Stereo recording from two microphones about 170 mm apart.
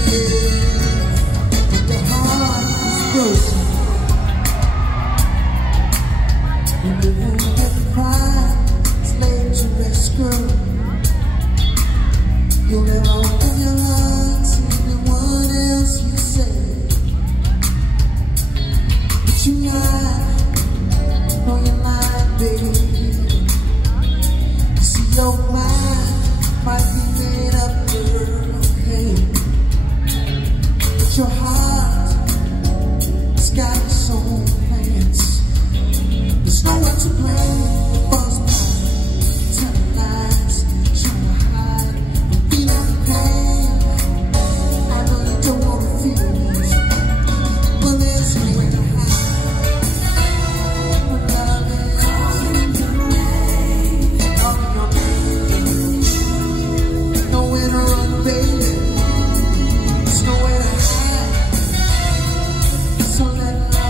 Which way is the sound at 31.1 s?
30° right (ahead or behind).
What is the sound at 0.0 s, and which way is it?
Music, 30° right (ahead or behind).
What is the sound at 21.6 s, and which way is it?
Music, 35° right (ahead or behind).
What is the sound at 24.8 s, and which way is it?
Music, 35° right (ahead or behind).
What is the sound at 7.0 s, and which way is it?
Music, 35° right (ahead or behind).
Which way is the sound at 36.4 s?
30° right (ahead or behind).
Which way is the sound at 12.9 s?
35° right (ahead or behind).